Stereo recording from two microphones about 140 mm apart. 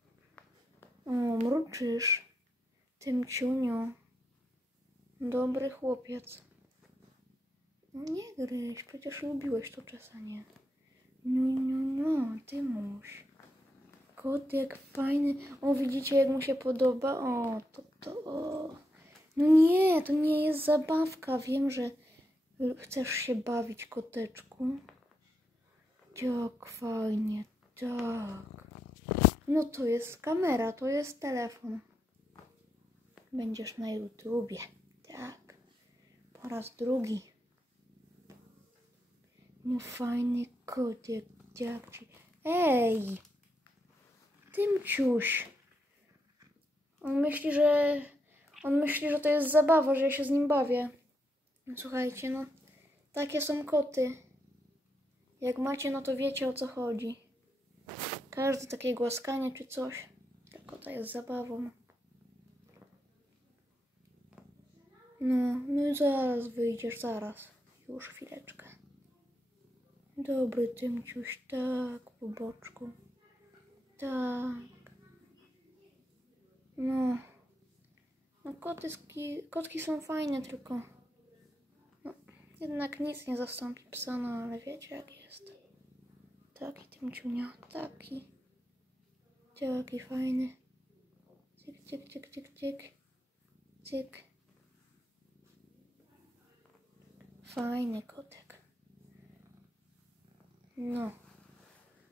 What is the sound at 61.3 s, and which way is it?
Purr, 15° right (ahead or behind).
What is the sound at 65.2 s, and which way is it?
A woman's voice, 20° right (ahead or behind).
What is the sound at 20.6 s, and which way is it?
A woman's voice, 15° right (ahead or behind).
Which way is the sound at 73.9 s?
15° right (ahead or behind).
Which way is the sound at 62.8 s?
15° right (ahead or behind).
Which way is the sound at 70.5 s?
15° right (ahead or behind).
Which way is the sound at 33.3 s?
25° right (ahead or behind).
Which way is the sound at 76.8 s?
15° right (ahead or behind).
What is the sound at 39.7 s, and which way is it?
A woman's voice, 20° right (ahead or behind).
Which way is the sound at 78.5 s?
15° right (ahead or behind).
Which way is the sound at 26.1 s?
20° right (ahead or behind).